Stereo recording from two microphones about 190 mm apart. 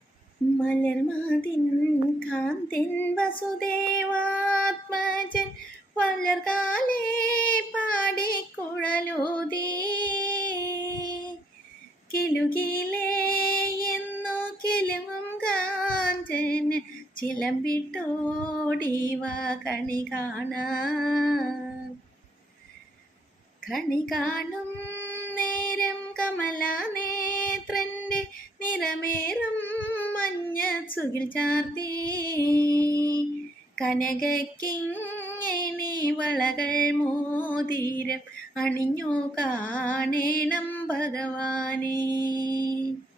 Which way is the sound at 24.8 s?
10° left (ahead or behind).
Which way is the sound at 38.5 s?
5° left (ahead or behind).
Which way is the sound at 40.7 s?
5° left (ahead or behind).